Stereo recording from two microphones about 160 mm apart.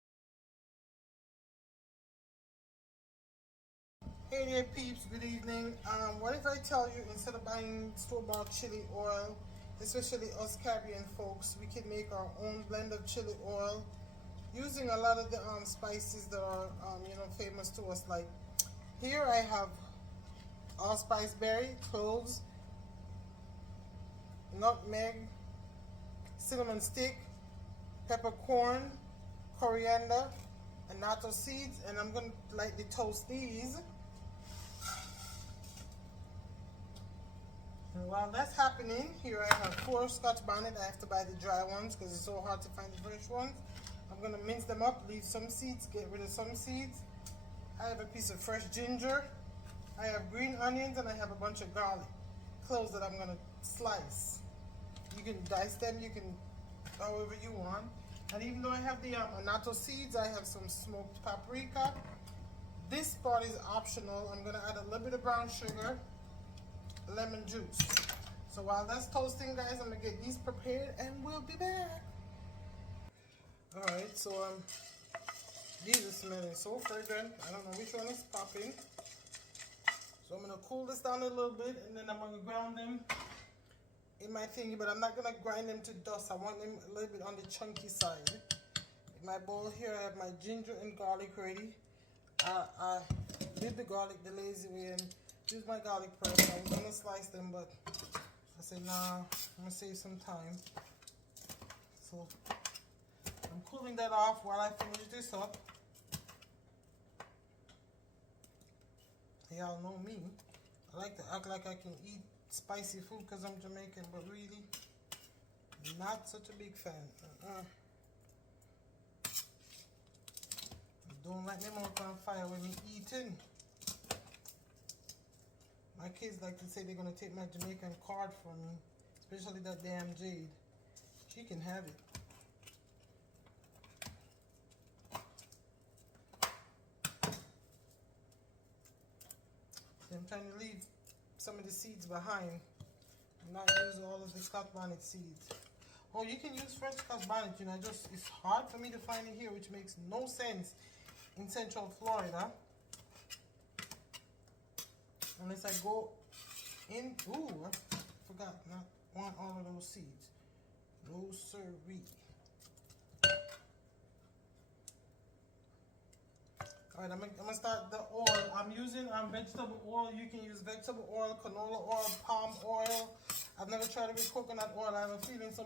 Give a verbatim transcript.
Hey there peeps, good evening. Um, what if I tell you instead of buying store-bought chili oil, especially us Caribbean folks, we can make our own blend of chili oil using a lot of the um, spices that are um, you know, famous to us. Like here I have allspice berry, cloves, nutmeg, cinnamon stick, peppercorn, coriander, and natto seeds, and I'm going to lightly toast these. And while that's happening, here I have four Scotch bonnet. I have to buy the dry ones because it's so hard to find the fresh ones. I'm going to mince them up, leave some seeds, get rid of some seeds. I have a piece of fresh ginger. I have green onions, and I have a bunch of garlic cloves that I'm going to slice. You can dice them, you can however you want. And even though I have the um, annatto seeds, I have some smoked paprika. This part is optional. I'm going to add a little bit of brown sugar, lemon juice. So while that's toasting, guys, I'm going to get these prepared and we'll be back. Alright, so um, these are smelling so fragrant. I don't know which one is popping. So I'm going to cool this down a little bit and then I'm going to ground them in my thingy, but I'm not going to grind them to dust. I want them a little bit on the chunky side. In my bowl here, I have my ginger and garlic ready. I, I did the garlic the lazy way and use my garlic press. I was going to slice them, but I said, nah, I'm going to save some time. So I'm cooling that off while I finish this up. Y'all know me. I like to act like I can eat spicy food because I'm Jamaican, but really not such a big fan. Uh-uh. Don't like my mouth on fire when you're eating. My kids like to say they're going to take my Jamaican card from me, especially that damn Jade. She can have it. I'm trying to leave some of the seeds behind and not use all of the Scotch bonnet seeds. Oh, you can use fresh Scotch bonnet, you know, just it's hard for me to find it here, which makes no sense in Central Florida. Unless I go in, ooh, I forgot, not want all of those seeds. No siree. Alright, I'm, I'm gonna start the oil. I'm using um, vegetable oil. You can use vegetable oil, canola oil, palm oil. I've never tried it with coconut oil. I have a feeling some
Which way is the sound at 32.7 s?
15° right (ahead or behind).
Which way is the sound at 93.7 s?
15° right (ahead or behind).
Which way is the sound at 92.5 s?
20° right (ahead or behind).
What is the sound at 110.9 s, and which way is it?
A woman's voice, centre (ahead or behind).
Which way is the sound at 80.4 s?
5° right (ahead or behind).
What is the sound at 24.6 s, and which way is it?
A woman's voice, 15° right (ahead or behind).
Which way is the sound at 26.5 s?
15° right (ahead or behind).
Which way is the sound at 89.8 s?
15° right (ahead or behind).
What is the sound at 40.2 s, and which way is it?
A woman's voice, 15° right (ahead or behind).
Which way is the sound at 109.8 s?
Centre (ahead or behind).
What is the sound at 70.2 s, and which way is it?
A woman's voice, 10° right (ahead or behind).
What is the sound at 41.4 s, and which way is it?
Speech, 5° right (ahead or behind).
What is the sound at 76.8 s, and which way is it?
A man's voice, centre (ahead or behind).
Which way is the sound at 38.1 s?
Centre (ahead or behind).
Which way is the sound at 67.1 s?
5° right (ahead or behind).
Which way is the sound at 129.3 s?
Centre (ahead or behind).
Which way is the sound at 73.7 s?
5° left (ahead or behind).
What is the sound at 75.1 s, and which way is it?
Stir, 10° left (ahead or behind).